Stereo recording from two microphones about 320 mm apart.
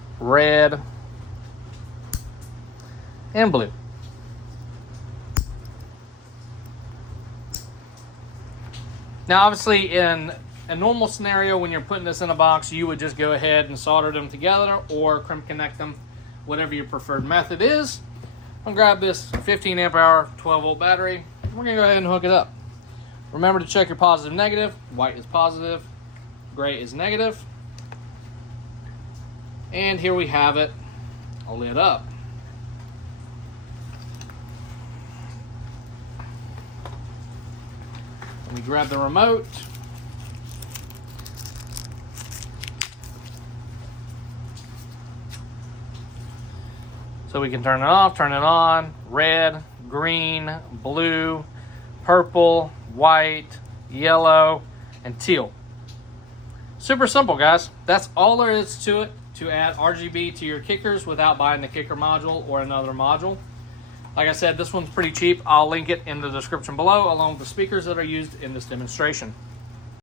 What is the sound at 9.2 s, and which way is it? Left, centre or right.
Speech, centre.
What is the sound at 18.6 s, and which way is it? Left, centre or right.
Speech, centre.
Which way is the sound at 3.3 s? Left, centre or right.
Centre.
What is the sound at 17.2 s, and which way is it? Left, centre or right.
Speech, left.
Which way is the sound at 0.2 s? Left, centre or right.
Centre.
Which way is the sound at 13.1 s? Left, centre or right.
Left.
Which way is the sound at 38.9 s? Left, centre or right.
Left.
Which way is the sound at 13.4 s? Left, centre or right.
Centre.